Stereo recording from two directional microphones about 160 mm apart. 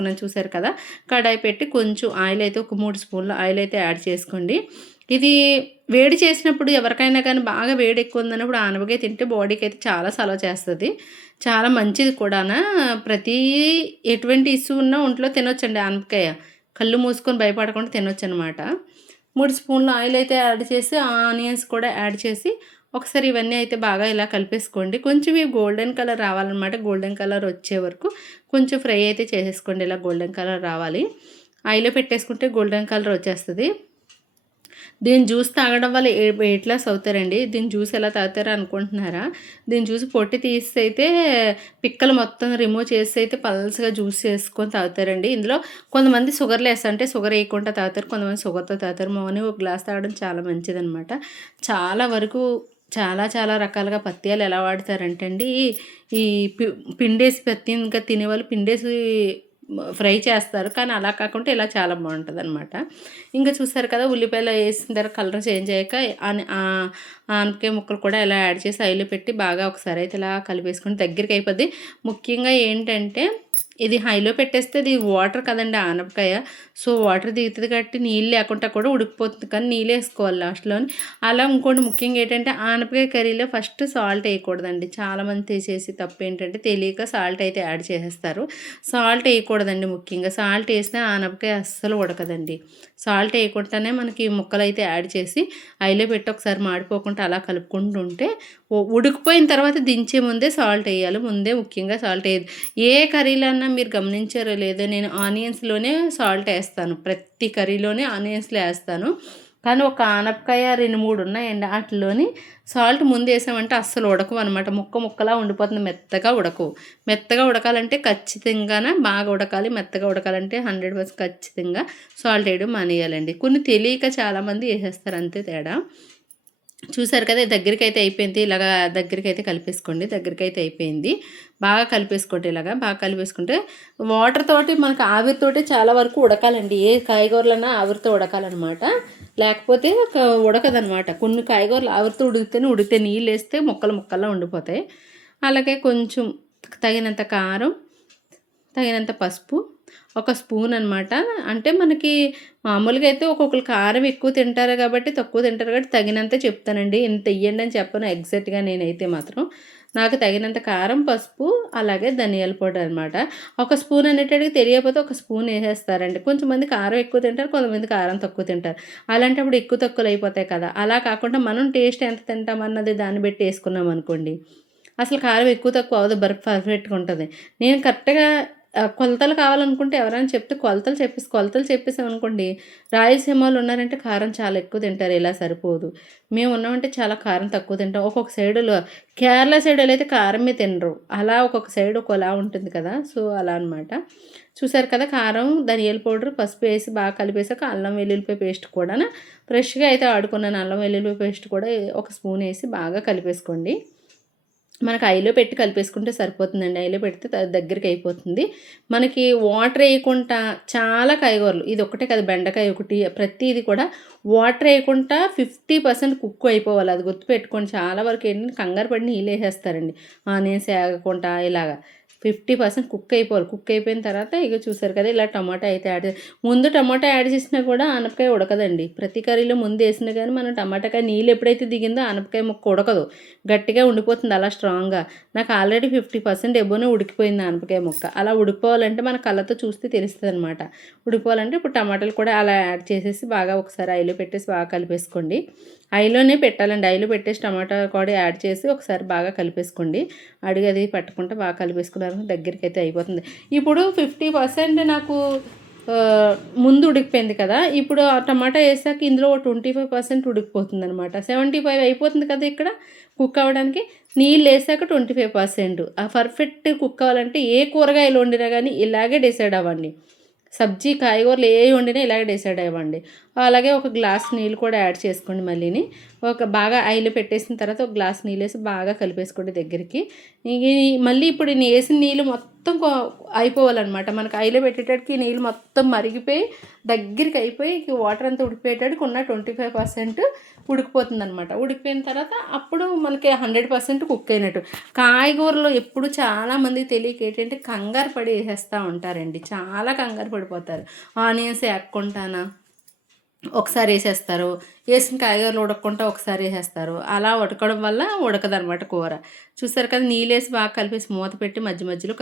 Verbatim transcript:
మనం చూసారు కదా, కడాయి పెట్టి కొంచెం ఆయిల్ అయితే ఒక మూడు స్పూన్ల ఆయిల్ అయితే యాడ్ చేసుకోండి. ఇది వేడి చేసినప్పుడు ఎవరికైనా కానీ బాగా వేడి ఎక్కువ ఉందన్నప్పుడు ఆనపకాయ తింటే బాడీకి అయితే చాలా సలవ చేస్తుంది, చాలా మంచిది కూడా. ప్రతి ఎటువంటి ఇష్యూ ఉన్నా ఒంట్లో తినొచ్చండి ఆనపకాయ, కళ్ళు మూసుకొని భయపడకుండా తినొచ్చు అనమాట. మూడు స్పూన్ల ఆయిల్ అయితే యాడ్ చేసి ఆనియన్స్ కూడా యాడ్ చేసి ఒకసారి ఇవన్నీ అయితే బాగా ఇలా కలిపేసుకోండి. కొంచెం ఇవి గోల్డెన్ కలర్ రావాలన్నమాట. గోల్డెన్ కలర్ వచ్చే వరకు కొంచెం ఫ్రై అయితే చేసేసుకోండి. ఇలా గోల్డెన్ కలర్ రావాలి. ఆయిల్లో పెట్టేసుకుంటే గోల్డెన్ కలర్ వచ్చేస్తుంది. దీని జ్యూస్ తాగడం వల్ల వెయిట్ లాస్ అవుతారండి. దీని జ్యూస్ ఎలా తాగుతారా అనుకుంటున్నారా? దీని జ్యూస్ పొట్టి తీసి అయితే పిక్కలు మొత్తం రిమూవ్ చేసి అయితే పల్స్గా జ్యూస్ చేసుకొని తాగుతారండి. ఇందులో కొంతమంది షుగర్ లెస్ అంటే షుగర్ వేయకుండా తాగుతారు, కొంతమంది షుగర్తో తాగుతారు. మార్నింగ్ ఒక గ్లాస్ తాగడం చాలా మంచిదన్నమాట. చాలా వరకు చాలా చాలా రకాలుగా పత్యాలు ఎలా వాడతారంటే అండి, ఈ పిండేసి పత్తి ఇంకా తినేవాళ్ళు పిండేసి ఫ్రై చేస్తారు, కానీ అలా కాకుండా ఇలా చాలా బాగుంటుంది అనమాట. ఇంకా చూస్తారు కదా, ఉల్లిపాయలు వేసిన తర్వాత కలర్ చేంజ్ అయ్యాక ఆనపకాయ ముక్కలు కూడా ఇలా యాడ్ చేసి ఆయిల్ పెట్టి బాగా ఒకసారి అయితే ఇలా కలిపేసుకుని దగ్గరికి అయిపోద్ది. ముఖ్యంగా ఏంటంటే ఇది హైలో పెట్టేస్తే ఇది వాటర్ కదండి ఆనపకాయ, సో వాటర్ దిగుతుంది కాబట్టి నీళ్ళు లేకుండా కూడా ఉడికిపోతుంది, కానీ నీళ్ళు వేసుకోవాలి లాస్ట్లో. అలా ఇంకోటి ముఖ్యంగా ఏంటంటే ఆనపకాయ కర్రీలో ఫస్ట్ సాల్ట్ వేయకూడదండి. చాలామంది తీసేసి తప్పు ఏంటంటే తెలియక సాల్ట్ అయితే యాడ్ చేసేస్తారు. సాల్ట్ వేయకూడదండి. ముఖ్యంగా సాల్ట్ వేస్తే ఆనపకాయ అస్సలు ఉడకదండి. సాల్ట్ వేయకుండానే మనకి ముక్కలు అయితే యాడ్ చేసి ఆయిల్లో పెట్టి ఒకసారి మాడిపోకుండా అలా కలుపుకుంటూ ఉంటే ఉడికిపోయిన తర్వాత దించే ముందే సాల్ట్ వేయాలి. ముందే ముఖ్యంగా సాల్ట్ వేయదు. ఏ కర్రీలన్నా మీరు గమనించారో లేదో, నేను ఆనియన్స్లోనే సాల్ట్ వేస్తాను, ప్రతి కర్రీలోనే ఆనియన్స్లో వేస్తాను. కానీ ఒక ఆనపకాయ రెండు మూడు ఉన్నాయండి, వాటిలోని సాల్ట్ ముందు వేసామంటే అస్సలు ఉడకవు అనమాట. ముక్క ముక్కలా ఉండిపోతుంది, మెత్తగా ఉడకవు. మెత్తగా ఉడకాలంటే ఖచ్చితంగానే బాగా ఉడకాలి. మెత్తగా ఉడకాలంటే హండ్రెడ్ పర్సెంట్ ఖచ్చితంగా సాల్ట్ వేయడం మానేయాలండి. కొన్ని తెలియక చాలామంది వేసేస్తారు, అంతే తేడా. చూసారు కదా, దగ్గరికి అయితే అయిపోయింది. ఇలాగా దగ్గరికి అయితే కలిపేసుకోండి. దగ్గరికి అయితే అయిపోయింది. బాగా కలిపేసుకోండి. ఇలాగా బాగా కలిపేసుకుంటే వాటర్ తోటి మనకు ఆవిరితోటి చాలా వరకు ఉడకాలండి. ఏ కాయగూరలన్నా ఆవిరితో ఉడకాలన్నమాట, లేకపోతే ఉడకదనమాట. కొన్ని కాయగూరలు ఆవిరితో ఉడికితేనే ఉడికితే నీళ్ళు వేస్తే ముక్కలు ముక్కల్లా ఉండిపోతాయి. అలాగే కొంచెం తగినంత కారం, తగినంత పసుపు, ఒక స్పూన్ అనమాట. అంటే మనకి మామూలుగా అయితే ఒక్కొక్కరు కారం ఎక్కువ తింటారు కాబట్టి తక్కువ తింటారు కాబట్టి తగినంత చెప్తానండి. ఇంత ఇయ్యండి అని చెప్పను ఎగ్జాక్ట్గా. నేనైతే మాత్రం నాకు తగినంత కారం, పసుపు, అలాగే ధనియాల పౌడర్ అనమాట. ఒక స్పూన్ అనేటట్టుగా తెలియకపోతే ఒక స్పూన్ వేసేస్తారండి. కొంతమంది కారం ఎక్కువ తింటారు, కొంతమంది కారం తక్కువ తింటారు. అలాంటప్పుడు ఎక్కువ తక్కువలు అయిపోతాయి కదా. అలా కాకుండా మనం టేస్ట్ ఎంత తింటామన్నది దాన్ని బట్టి వేసుకున్నాం అనుకోండి, అసలు కారం ఎక్కువ తక్కువ అవ్వదు, బర్ పర్ఫెక్ట్గా ఉంటుంది. నేను కరెక్ట్గా కొలతలు కావాలనుకుంటే ఎవరైనా చెప్తే కొలతలు చెప్పేసి కొలతలు చెప్పేసామనుకోండి, రాయలసీమలో ఉన్నారంటే కారం చాలా ఎక్కువ తింటారు, ఇలా సరిపోదు. మేము ఉన్నామంటే చాలా కారం తక్కువ తింటాం. ఒక్కొక్క సైడులో కేరళ సైడులో అయితే కారమే తినరు, అలా ఒక్కొక్క సైడ్ ఒకలా ఉంటుంది కదా. సో అలా అనమాట. చూసారు కదా, కారం, ధనియాల పౌడర్, పసుపు వేసి బాగా కలిపేసాక అల్లం వెల్లుల్లిపాయ పేస్ట్ కూడా ఫ్రెష్గా అయితే ఆడుకున్నాను. అల్లం వెల్లుల్లిపాయ పేస్ట్ కూడా ఒక స్పూన్ వేసి బాగా కలిపేసుకోండి. మనకు ఐలో పెట్టి కలిపేసుకుంటే సరిపోతుందండి. ఐలో పెడితే దగ్గరికి అయిపోతుంది. మనకి వాటర్ వేయకుండా చాలా కాయగూరలు, ఇది ఒకటే కదా, బెండకాయ ఒకటి, ప్రతిది కూడా వాటర్ వేయకుండా ఫిఫ్టీ పర్సెంట్ కుక్ అయిపోవాలి. అది గుర్తుపెట్టుకోండి. చాలా వరకు ఏంటంటే కంగారు పడి నీళ్ళు వేసేస్తారండి, ఆనియన్స్ వేయకుండా. ఇలాగా ఫిఫ్టీ పర్సెంట్ కుక్ అయిపోవాలి. కుక్ అయిపోయిన తర్వాత ఇక చూసారు కదా, ఇలా టమాటా అయితే యాడ్ చేసి, ముందు టమాటా యాడ్ చేసినా కూడా ఆనపకాయ ఉడకదండి. ప్రతి కర్రీలో ముందు వేసినా కానీ మనం టమాటాకాయ నీళ్ళు ఎప్పుడైతే దిగిందో ఆనపకాయ ముక్క ఉడకదు, గట్టిగా ఉండిపోతుంది అలా స్ట్రాంగ్గా. నాకు ఆల్రెడీ ఫిఫ్టీ పర్సెంట్ ఎబ్బోనే ఉడికిపోయింది ఆనపకాయ ముక్క. అలా ఉడికిపోవాలంటే మన కళ్ళతో చూస్తే తెలుస్తుంది అనమాట. ఉడికిపోవాలంటే ఇప్పుడు టమాటాలు కూడా అలా యాడ్ చేసేసి బాగా ఒకసారి ఐలో పెట్టేసి బాగా కలిపేసుకోండి. ఐలోనే పెట్టాలండి. ఐలో పెట్టేసి టమాటా కూడా యాడ్ చేసి ఒకసారి బాగా కలిపేసుకోండి. అడిగి అది పట్టుకుంటే బాగా కలిపేసుకున్నారు, దగ్గరికి అయితే అయిపోతుంది. ఇప్పుడు ఫిఫ్టీ పర్సెంట్ నాకు ముందు ఉడికిపోయింది కదా, ఇప్పుడు ఆ టమాటా వేసాక ఇందులో ట్వంటీ ఫైవ్ పర్సెంట్ ఉడికిపోతుంది అనమాట. సెవెంటీ ఫైవ్ అయిపోతుంది కదా ఇక్కడ కుక్ అవ్వడానికి. నీళ్ళు వేసాక ట్వంటీ ఫైవ్ పర్సెంట్ ఆ పర్ఫెక్ట్ కుక్ అవ్వాలంటే ఏ కూరగాయలు వండినా కానీ ఇలాగే డిసైడ్ అవ్వండి. సబ్జీ కాయగూరలు ఏ వండినా ఇలాగే డిసైడ్ అవ్వండి. అలాగే ఒక గ్లాస్ నీళ్ళు కూడా యాడ్ చేసుకోండి. మళ్ళీని ఒక బాగా ఐలో పెట్టేసిన తర్వాత ఒక గ్లాస్ నీళ్ళు వేసి బాగా కలిపేసుకోండి దగ్గరికి. మళ్ళీ ఇప్పుడు నేను వేసిన నీళ్ళు మొత్తం అయిపోవాలన్నమాట. మనకు ఐలో పెట్టేటట్టుకి ఈ నీళ్ళు మొత్తం మరిగిపోయి దగ్గరికి అయిపోయి వాటర్ అంతా ఉడికిపోయేటట్టుకు ఉన్న ట్వంటీ ఫైవ్ పర్సెంట్ ఉడికిపోతుంది అనమాట. ఉడికిపోయిన తర్వాత అప్పుడు మనకి హండ్రెడ్ పర్సెంట్ కుక్ అయినట్టు. కాయగూరలో ఎప్పుడు చాలామంది తెలియక ఏంటంటే కంగారు పడి వేసేస్తూ ఉంటారండి, చాలా కంగారు పడిపోతారు. ఆనియన్స్ వేయకుండానా ఒకసారి వేసేస్తారు, వేసిన కాయగూరలు ఉడకకుండా ఒకసారి వేసేస్తారు. అలా ఉడకడం వల్ల ఉడకదనమాట కూర. చూసారు కదా, నీళ్ళు వేసి బాగా కలిపేసి మూత పెట్టి మధ్య మధ్యలో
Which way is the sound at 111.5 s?
5° right (ahead or behind).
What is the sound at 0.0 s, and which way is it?
Speech, 5° right (ahead or behind).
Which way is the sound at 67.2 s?
10° right (ahead or behind).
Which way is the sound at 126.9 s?
Centre (ahead or behind).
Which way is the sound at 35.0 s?
5° right (ahead or behind).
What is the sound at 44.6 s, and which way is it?
A woman's voice, 5° right (ahead or behind).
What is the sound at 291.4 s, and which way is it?
Speech, 40° right (ahead or behind).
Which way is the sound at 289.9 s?
20° right (ahead or behind).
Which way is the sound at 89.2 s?
5° right (ahead or behind).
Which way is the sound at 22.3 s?
5° right (ahead or behind).